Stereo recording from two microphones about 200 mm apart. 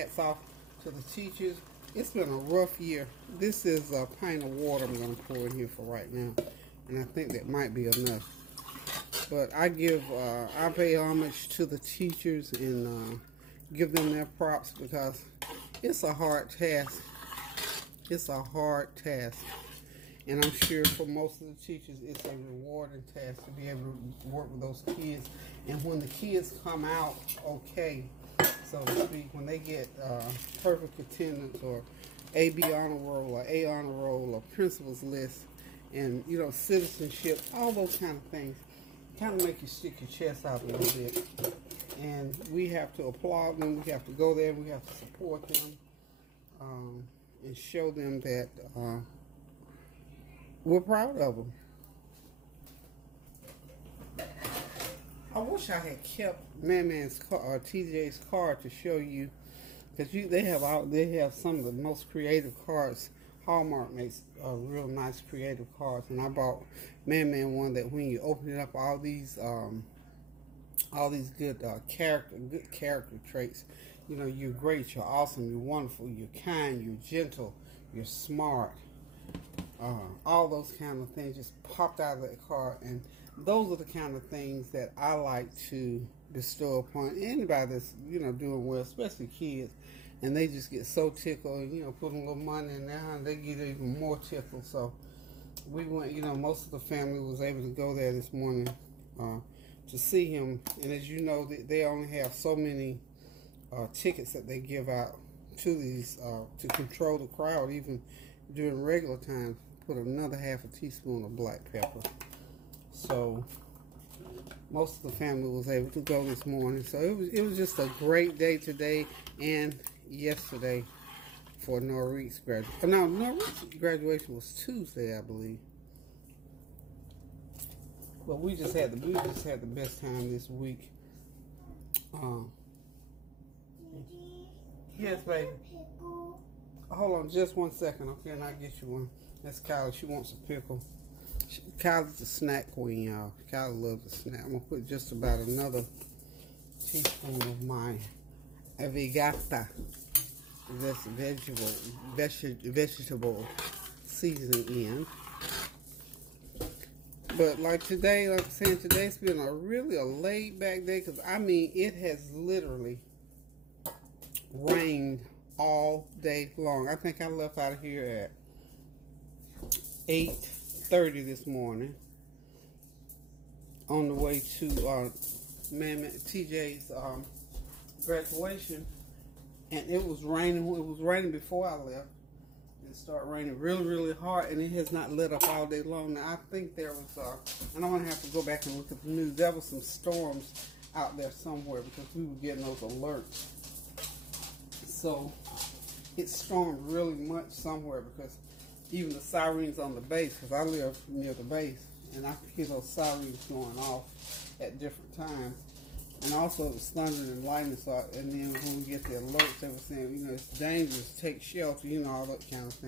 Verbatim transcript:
Hats off to the teachers. It's been a rough year. This is a pint of water I'm going to pour in here for right now, and I think that might be enough. But I give, uh, I pay homage to the teachers and uh, give them their props, because it's a hard task. It's a hard task. And I'm sure for most of the teachers, it's a rewarding task to be able to work with those kids. And when the kids come out okay, so to speak, when they get uh, perfect attendance or A B honor roll or A honor roll or principal's list and, you know, citizenship, all those kind of things, kind of make you stick your chest out a little bit. And we have to applaud them. We have to go there. We have to support them um, and show them that uh, we're proud of them. I wish I had kept Man Man's car or T J's card to show you, because you they have out they have some of the most creative cards. Hallmark makes uh, real nice creative cards, and I bought Man Man one that when you open it up, all these um, all these good uh, character good character traits. You know, you're great, you're awesome, you're wonderful, you're kind, you're gentle, you're smart. Uh, all those kind of things just popped out of that card, and those are the kind of things that I like to bestow upon anybody that's, you know, doing well, especially kids. And they just get so tickled, you know, put a little money in there, and they get even more tickled. So we went, you know, most of the family was able to go there this morning uh, to see him. And as you know, they only have so many uh, tickets that they give out to these uh, to control the crowd, even during regular times. Put another half a teaspoon of black pepper. So most of the family was able to go this morning. So it was it was just a great day today and yesterday for Norreek's graduation. No, Norreek's graduation was Tuesday, I believe. But we just had the we just had the best time this week. Um, yes, baby. Hold on, just one second, okay? And I'll get you one. That's Kylie. She wants a pickle. She, Kylie's a snack queen, y'all. Kylie loves a snack. I'm going to put just about another teaspoon of my Avigata. This vegetable, veg, vegetable seasoning in. But like today, like I'm saying, today's been a really a laid back day, because I mean, it has literally rained all day long. I think I left out of here at eight thirty this morning on the way to uh, Man, T J's um, graduation, and it was raining. It was raining before I left. It started raining really, really hard, and it has not let up all day long. Now I think there was, uh, and I'm gonna have to go back and look at the news. There was some storms out there somewhere, because we were getting those alerts. So it stormed really much somewhere, because even the sirens on the base, because I live near the base, and I hear those sirens going off at different times. And also it was thunder and lightning, so I, and then when we get the alerts, they were saying, you know, it's dangerous, take shelter, you know, all that kind of thing.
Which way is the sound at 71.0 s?
40° right (ahead or behind).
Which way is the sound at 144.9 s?
50° right (ahead or behind).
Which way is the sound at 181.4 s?
20° left (ahead or behind).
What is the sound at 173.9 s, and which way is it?
Speech, 35° right (ahead or behind).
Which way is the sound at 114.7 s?
55° right (ahead or behind).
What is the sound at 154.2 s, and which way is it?
Speech, 50° right (ahead or behind).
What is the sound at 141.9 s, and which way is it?
Speech, 45° right (ahead or behind).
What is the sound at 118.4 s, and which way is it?
Speech, 50° right (ahead or behind).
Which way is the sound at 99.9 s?
60° right (ahead or behind).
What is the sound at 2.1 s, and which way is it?
Speech, 50° right (ahead or behind).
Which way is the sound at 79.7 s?
50° right (ahead or behind).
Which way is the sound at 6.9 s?
50° right (ahead or behind).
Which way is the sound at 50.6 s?
50° right (ahead or behind).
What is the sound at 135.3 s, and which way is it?
Speech, 60° right (ahead or behind).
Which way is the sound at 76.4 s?
45° right (ahead or behind).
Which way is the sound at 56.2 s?
55° right (ahead or behind).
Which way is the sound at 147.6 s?
50° right (ahead or behind).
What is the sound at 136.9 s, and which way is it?
Speech, 60° right (ahead or behind).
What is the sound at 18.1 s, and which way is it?
Speech, 50° right (ahead or behind).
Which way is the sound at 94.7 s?
50° right (ahead or behind).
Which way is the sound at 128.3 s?
60° right (ahead or behind).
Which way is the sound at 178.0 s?
Centre (ahead or behind).